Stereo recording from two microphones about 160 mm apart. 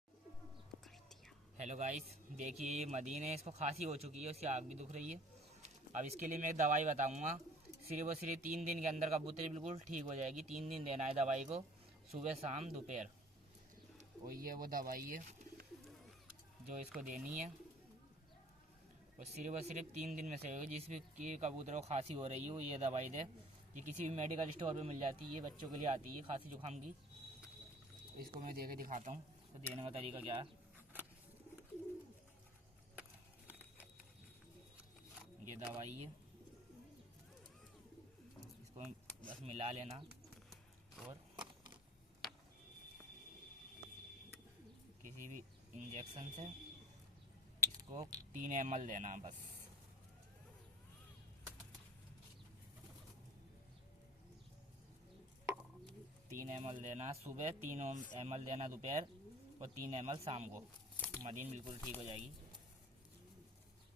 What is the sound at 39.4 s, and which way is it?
Speech, 40° right (ahead or behind).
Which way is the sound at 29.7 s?
40° right (ahead or behind).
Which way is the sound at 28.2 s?
65° right (ahead or behind).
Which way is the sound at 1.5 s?
45° right (ahead or behind).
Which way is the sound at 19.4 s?
45° right (ahead or behind).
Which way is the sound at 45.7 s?
45° right (ahead or behind).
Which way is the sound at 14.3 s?
65° right (ahead or behind).